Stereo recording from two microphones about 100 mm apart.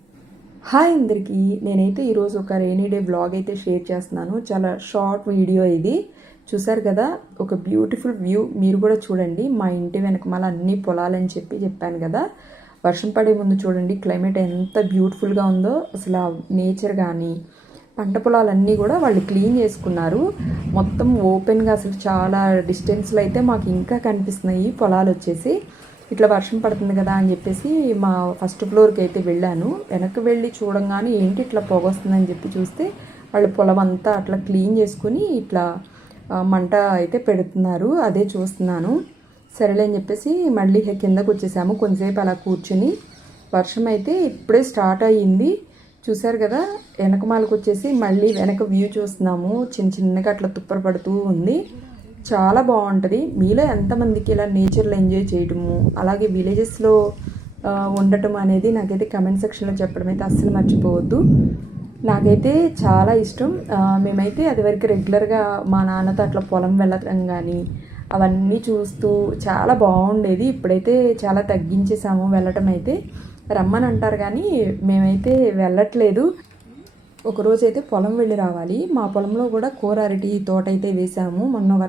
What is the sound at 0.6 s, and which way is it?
A woman's voice, 40° right (ahead or behind).